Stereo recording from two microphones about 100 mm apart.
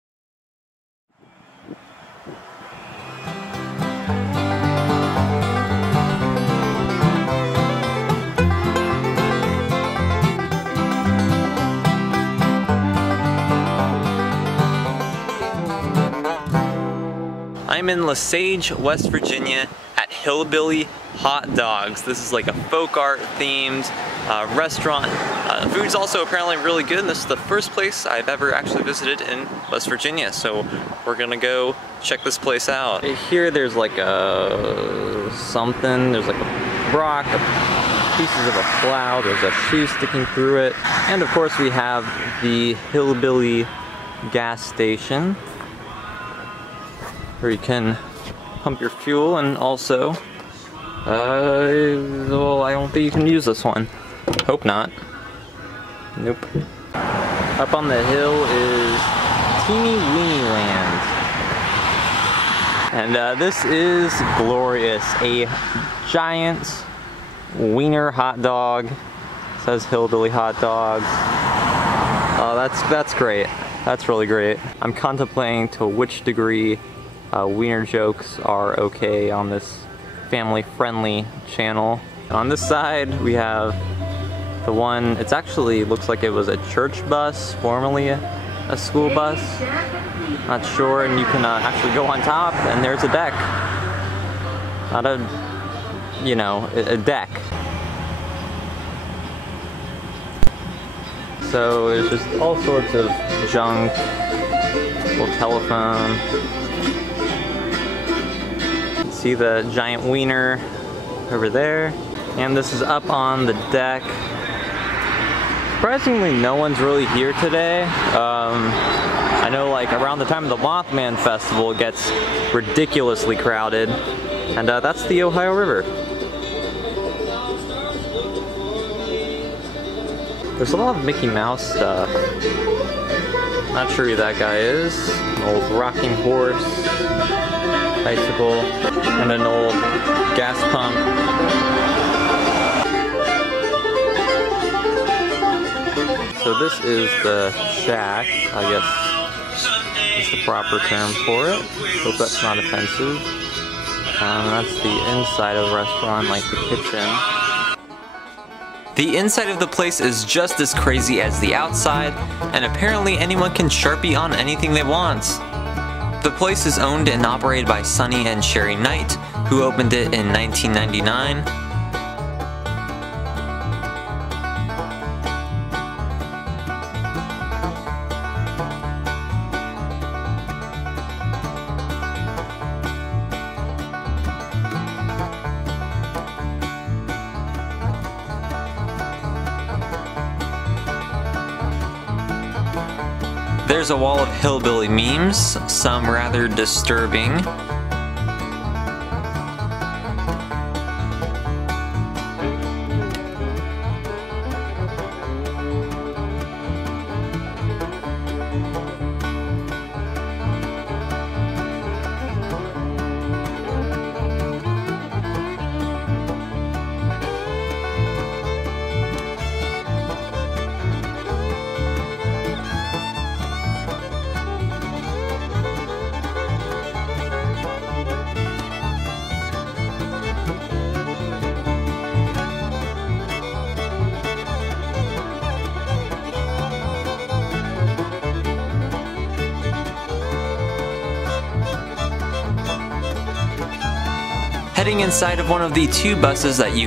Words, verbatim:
I'm in Lesage, West Virginia at Hillbilly Hot Dogs. This is like a folk art themed uh, restaurant. Uh, food's also apparently really good, and this is the first place I've ever actually visited in West Virginia, so we're gonna go check this place out. Here there's like a something, there's like a rock, a pieces of a plow, there's a shoe sticking through it, and of course we have the Hillbilly gas station, where you can pump your fuel, and also, uh, well, I don't think you can use this one. Hope not. Nope. Up on the hill is Teeny Weeny Land. And uh, this is glorious. A giant wiener hot dog. It says Hillbilly Hot Dogs. Oh, that's, that's great. That's really great. I'm contemplating to which degree Uh, wiener jokes are okay on this family-friendly channel. On this side we have the one, it's actually looks like it was a church bus, formerly a, a school bus. Not sure, and you can uh, actually go on top and there's a deck. Not a, you know, a, a deck. So there's just all sorts of junk, little telephone. See the giant wiener over there, and this is up on the deck. Surprisingly, no one's really here today. Um, I know like around the time of the Mothman Festival it gets ridiculously crowded, and uh, that's the Ohio River. There's a lot of Mickey Mouse stuff. Not sure who that guy is. An old rocking horse, bicycle, and an old gas pump. So this is the shack, I guess is the proper term for it. Hope that's not offensive. Um, that's the inside of the restaurant, like the kitchen. The inside of the place is just as crazy as the outside, and apparently anyone can Sharpie on anything they want. The place is owned and operated by Sonny and Sherry Knight, who opened it in nineteen ninety-nine. There's a wall of hillbilly memes, some rather disturbing. Heading inside of one of the two buses that you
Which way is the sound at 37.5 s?
65° left (ahead or behind).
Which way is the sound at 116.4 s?
Centre (ahead or behind).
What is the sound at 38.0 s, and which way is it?
Speech, 40° left (ahead or behind).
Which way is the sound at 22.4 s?
Centre (ahead or behind).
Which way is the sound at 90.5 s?
Centre (ahead or behind).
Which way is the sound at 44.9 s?
10° left (ahead or behind).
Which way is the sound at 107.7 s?
20° right (ahead or behind).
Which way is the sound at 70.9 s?
45° left (ahead or behind).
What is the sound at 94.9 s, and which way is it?
Speech, 10° left (ahead or behind).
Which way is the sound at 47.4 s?
5° left (ahead or behind).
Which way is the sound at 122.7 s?
Centre (ahead or behind).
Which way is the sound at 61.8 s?
70° left (ahead or behind).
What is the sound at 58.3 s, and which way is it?
Speech, 50° left (ahead or behind).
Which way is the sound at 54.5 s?
5° right (ahead or behind).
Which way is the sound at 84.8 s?
10° left (ahead or behind).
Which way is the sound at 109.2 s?
5° left (ahead or behind).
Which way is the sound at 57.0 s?
25° left (ahead or behind).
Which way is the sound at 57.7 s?
15° left (ahead or behind).